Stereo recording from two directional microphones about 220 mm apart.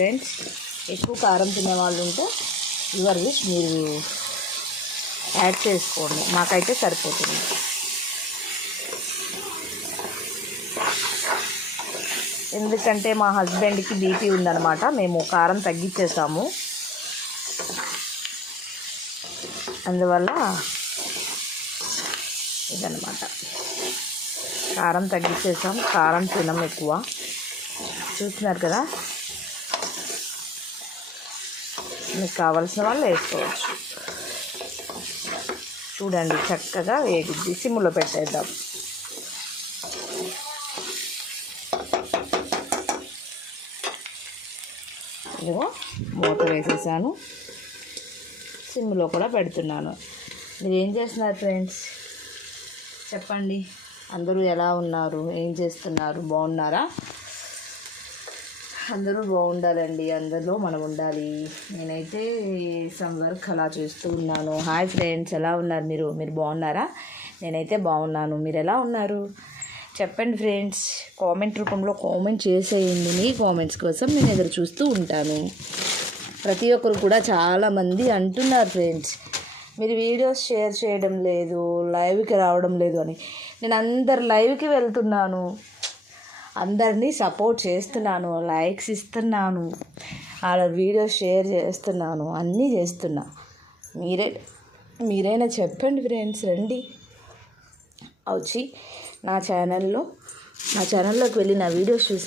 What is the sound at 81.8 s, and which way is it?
A woman's voice, 15° right (ahead or behind).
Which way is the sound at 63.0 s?
60° left (ahead or behind).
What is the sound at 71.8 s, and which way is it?
Speech, 20° right (ahead or behind).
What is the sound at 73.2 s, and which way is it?
Speech, 30° right (ahead or behind).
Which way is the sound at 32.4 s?
10° left (ahead or behind).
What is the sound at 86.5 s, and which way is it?
A woman's voice, 15° right (ahead or behind).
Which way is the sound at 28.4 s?
5° left (ahead or behind).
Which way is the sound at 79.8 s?
20° right (ahead or behind).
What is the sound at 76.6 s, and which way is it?
Speech, 25° right (ahead or behind).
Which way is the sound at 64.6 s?
Centre (ahead or behind).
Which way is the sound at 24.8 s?
5° left (ahead or behind).